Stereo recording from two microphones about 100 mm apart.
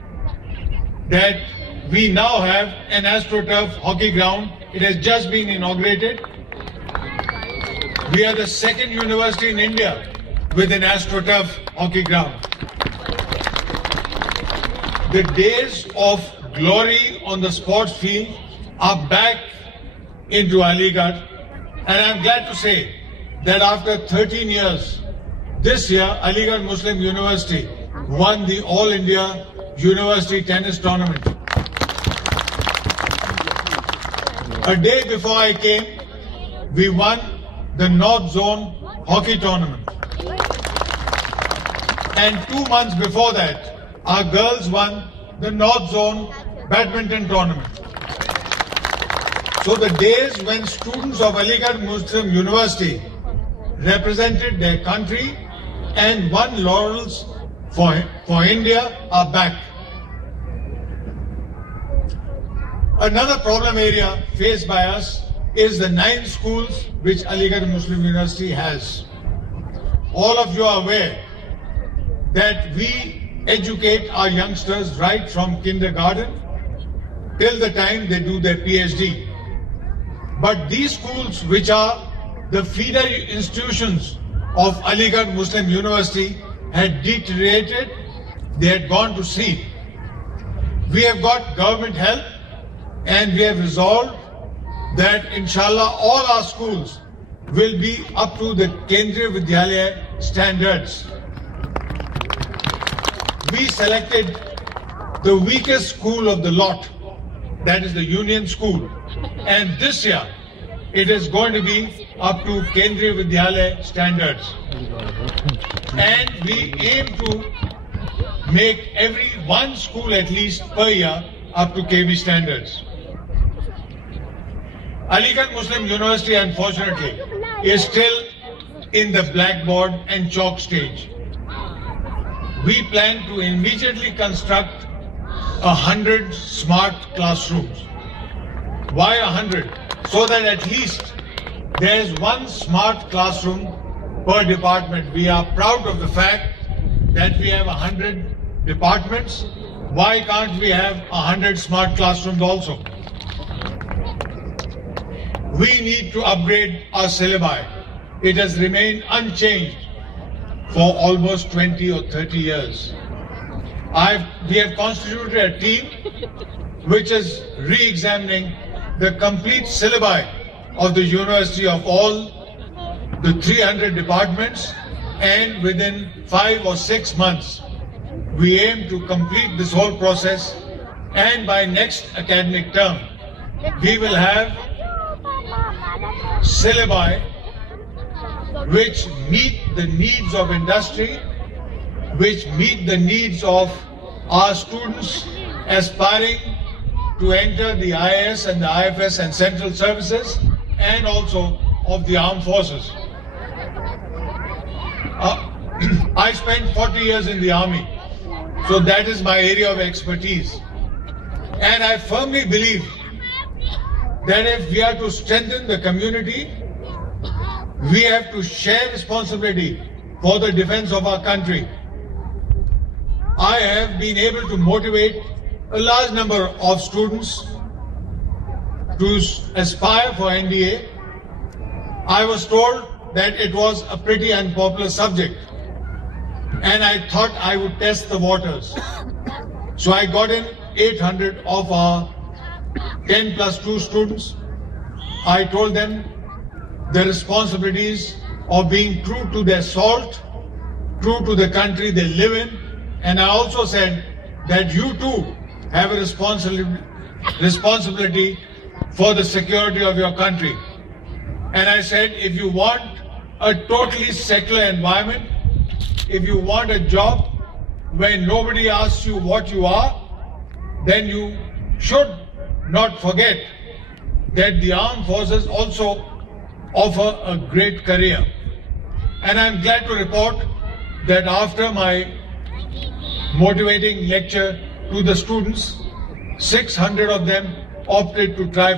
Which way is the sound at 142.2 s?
20° left (ahead or behind).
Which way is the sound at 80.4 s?
50° left (ahead or behind).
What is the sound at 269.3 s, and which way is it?
A man's voice, 60° left (ahead or behind).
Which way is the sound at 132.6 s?
65° left (ahead or behind).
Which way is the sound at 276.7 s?
60° left (ahead or behind).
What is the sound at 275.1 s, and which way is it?
A man's voice, 50° left (ahead or behind).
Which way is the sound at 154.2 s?
30° right (ahead or behind).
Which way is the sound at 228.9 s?
45° left (ahead or behind).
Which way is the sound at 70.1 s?
45° left (ahead or behind).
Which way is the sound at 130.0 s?
65° left (ahead or behind).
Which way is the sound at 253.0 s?
45° left (ahead or behind).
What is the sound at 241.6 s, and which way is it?
A man's voice, 50° left (ahead or behind).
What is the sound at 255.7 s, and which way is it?
A man's voice, 50° left (ahead or behind).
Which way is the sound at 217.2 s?
50° left (ahead or behind).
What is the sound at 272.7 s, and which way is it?
A man's voice, 55° left (ahead or behind).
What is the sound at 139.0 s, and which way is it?
A man's voice, 55° left (ahead or behind).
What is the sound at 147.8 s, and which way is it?
A man's voice, 45° left (ahead or behind).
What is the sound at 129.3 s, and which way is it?
A man's voice, 55° left (ahead or behind).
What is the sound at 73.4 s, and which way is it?
A man's voice, 45° left (ahead or behind).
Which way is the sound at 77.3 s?
50° left (ahead or behind).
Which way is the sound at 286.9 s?
50° left (ahead or behind).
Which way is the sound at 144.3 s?
40° left (ahead or behind).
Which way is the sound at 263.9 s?
50° left (ahead or behind).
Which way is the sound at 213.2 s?
50° left (ahead or behind).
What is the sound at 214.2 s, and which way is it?
A man's voice, 45° left (ahead or behind).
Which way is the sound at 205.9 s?
40° left (ahead or behind).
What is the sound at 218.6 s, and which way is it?
A man's voice, 45° left (ahead or behind).